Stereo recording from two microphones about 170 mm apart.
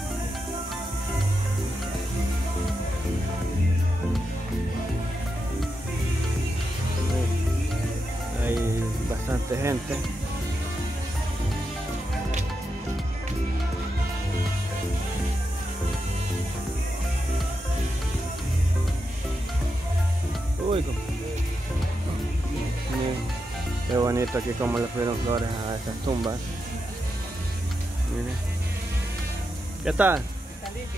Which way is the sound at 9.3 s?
15° right (ahead or behind).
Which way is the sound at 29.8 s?
5° right (ahead or behind).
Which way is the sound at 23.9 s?
20° right (ahead or behind).